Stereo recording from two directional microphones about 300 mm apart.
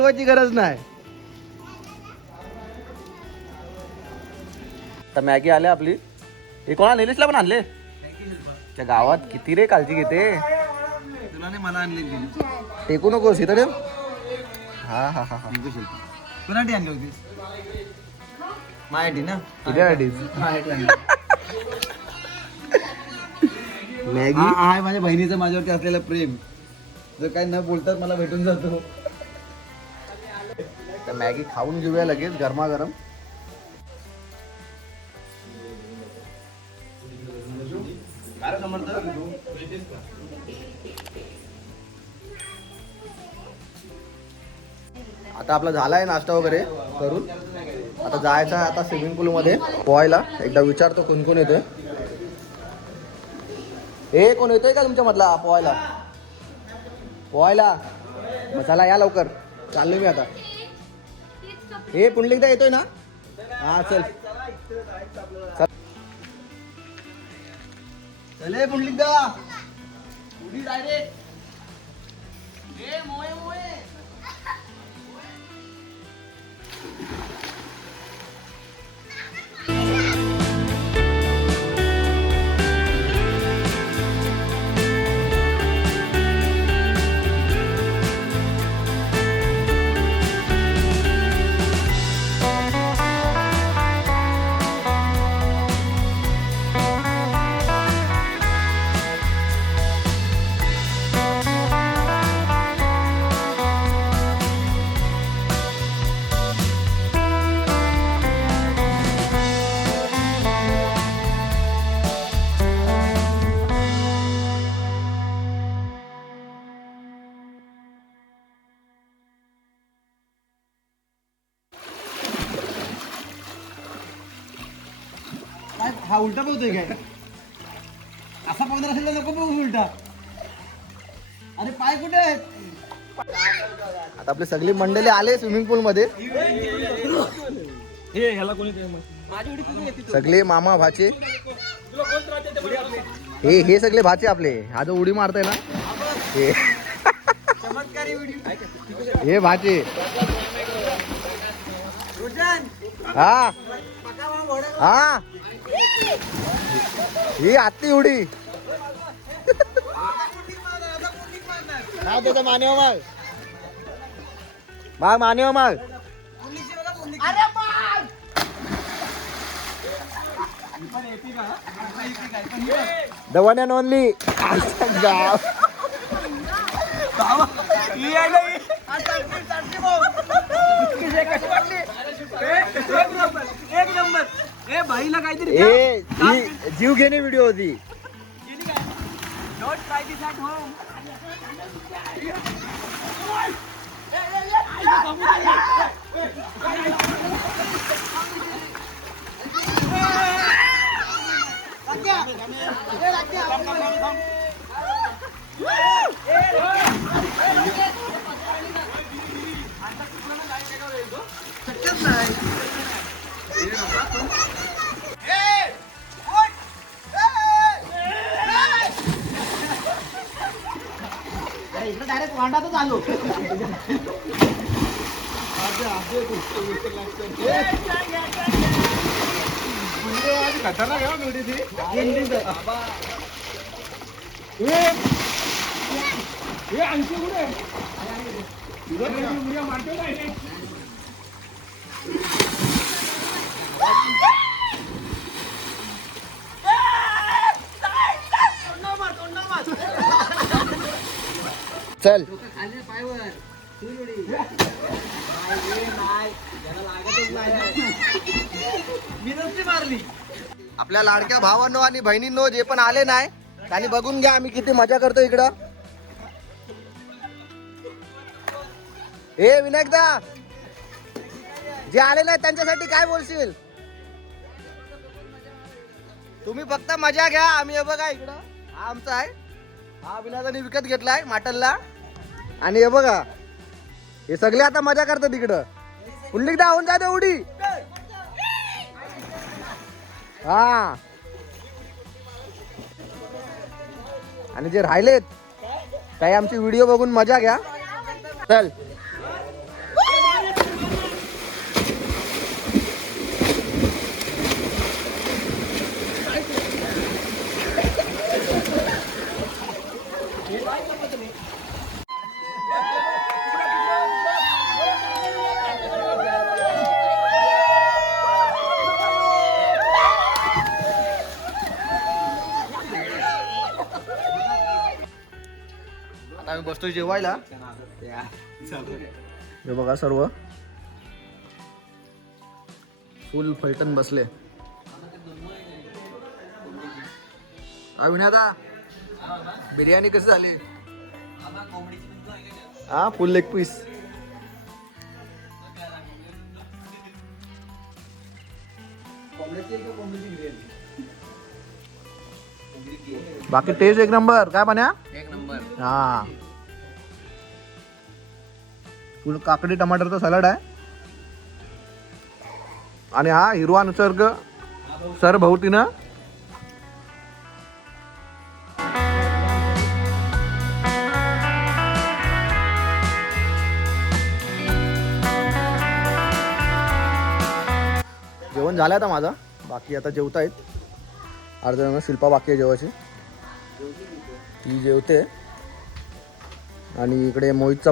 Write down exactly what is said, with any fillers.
गरज नाही. आता मॅगी आले आपली. हे कोणा निलेशला पण आणले. त्या गावात किती रे काळजी घेते. तुला नाही मला आणलेली. टेकू नकोस इथं रे. हा हा हा हा कुणासाठी आणली होतीस. माझ्यासाठी ना. तुझ्यासाठी मॅगी आहे माझ्या बहिणीचं माझ्यावरती असलेलं प्रेम. जर काय न बोलतात मला भेटून जातो. तर मॅगी खाऊन घेऊया लगेच गरमागरम. आता आपला झालाय नाश्ता वगैरे करून. आता जायचं आहे आता स्विमिंग पूल मध्ये पोहायला. एकदा विचारतो कोण कोण येतोय. ए कोण येतोय का तुमच्या मधला पोहायला. पोहायला मग चला या लवकर. चाललोय मी आता. हे पुंडलिकदा येतोय ना. हा चल चले पुंडलिकदा. उडी डायरेक्ट. ए मोये मोये. हा उलटा पोहतोय काय. असा पगडा असेल तर नको पोहू उलटा. अरे पाय कुठे आहेत. आता आपली सगळी मंडळी आले स्विमिंग पूल मध्ये. सगळे मामा भाचे. हे हे सगळे भाचे आपले. हा जो उडी मारताय ना हे हे भाचे. हा हा ही आत्ती उडी. त्याचा मानेव माग माग मानेव माग. The one and only. एक नंबर. ए भाईला काहीतरी जीव घेणे व्हिडिओ होती. Don't try this at home. Direct वांडातच आलो. खतरनाक आहे नोडी ती. आणखी कुठे मारतो काय चल पायवर मारली. आपल्या लाडक्या भावांनो आणि बहिणींनो जे पण आले नाही त्यांनी बघून घ्या आम्ही किती मजा करतो इकडं. हे विनायकदा जे आले नाही त्यांच्यासाठी काय बोलशील? तुम्ही फक्त मजा घ्या. आम्ही हे बघा इकडं हा आमचा आहे. हा विनायकाने विकत घेतलाय माटलला. आणि हे बघा हे सगळे आता मजा करतात तिकडं. पुंडलिकदा होऊन जाते उडी. हा आणि जे राहिलेत काही आमची व्हिडिओ बघून मजा घ्या. चल आम्ही बसतो जेवायला. हे बघा सर्व फुल फलटण बसले. विनादा बिर्याणी कशी झाली? हा फुल लेग पीस. बाकी टेस्ट एक नंबर. काय बन्या? एक नंबर. हा फुल काकडी टमाटरचा सलाड आहे. आणि हा हिरवा निसर्ग सरभोवतीनं. जेवण झालं आता माझा. बाकी आता जेवतायत अर्ध्या जण. शिल्पा बाकी आहे जेवायची. ती जेवते. आणि इकडे मोहितचा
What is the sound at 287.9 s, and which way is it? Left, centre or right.
Music, right.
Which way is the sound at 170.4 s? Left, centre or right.
Centre.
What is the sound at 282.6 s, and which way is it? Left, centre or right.
Speech, centre.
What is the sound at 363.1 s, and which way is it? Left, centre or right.
Speech, centre.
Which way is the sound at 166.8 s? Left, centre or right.
Centre.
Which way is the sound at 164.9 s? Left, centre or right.
Centre.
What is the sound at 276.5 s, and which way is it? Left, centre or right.
Speech, centre.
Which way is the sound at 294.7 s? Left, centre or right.
Right.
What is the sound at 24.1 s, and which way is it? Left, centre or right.
Speech, centre.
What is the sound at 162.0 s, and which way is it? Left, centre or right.
Speech, right.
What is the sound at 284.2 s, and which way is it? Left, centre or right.
Speech, centre.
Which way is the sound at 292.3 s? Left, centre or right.
Right.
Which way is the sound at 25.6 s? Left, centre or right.
Left.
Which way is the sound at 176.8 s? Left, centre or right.
Centre.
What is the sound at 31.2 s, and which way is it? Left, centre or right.
Speech, centre.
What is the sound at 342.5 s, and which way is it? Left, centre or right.
Music, centre.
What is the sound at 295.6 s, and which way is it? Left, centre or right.
Music, right.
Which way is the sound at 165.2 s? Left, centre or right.
Centre.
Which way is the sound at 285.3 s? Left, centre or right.
Centre.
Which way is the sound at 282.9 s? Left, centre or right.
Centre.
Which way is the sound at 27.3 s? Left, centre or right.
Left.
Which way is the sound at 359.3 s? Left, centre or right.
Centre.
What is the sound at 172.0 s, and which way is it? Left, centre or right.
Speech, centre.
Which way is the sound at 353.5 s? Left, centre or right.
Centre.